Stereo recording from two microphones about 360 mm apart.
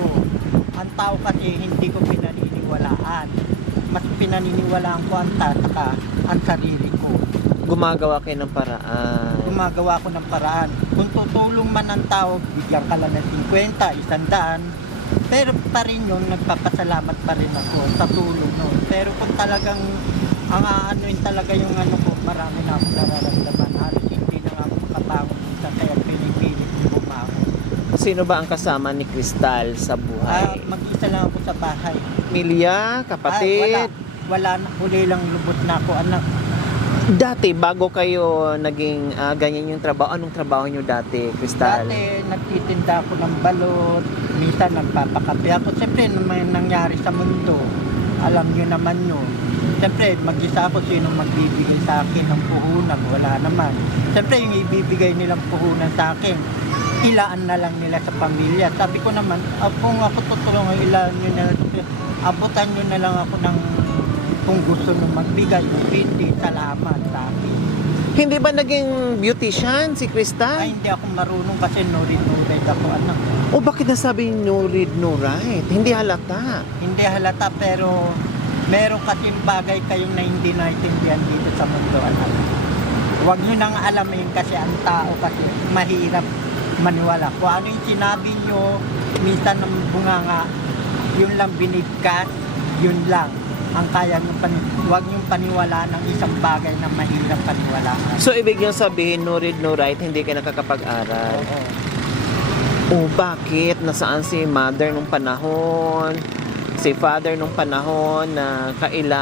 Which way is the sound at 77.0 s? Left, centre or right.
Right.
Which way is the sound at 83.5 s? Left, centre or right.
Right.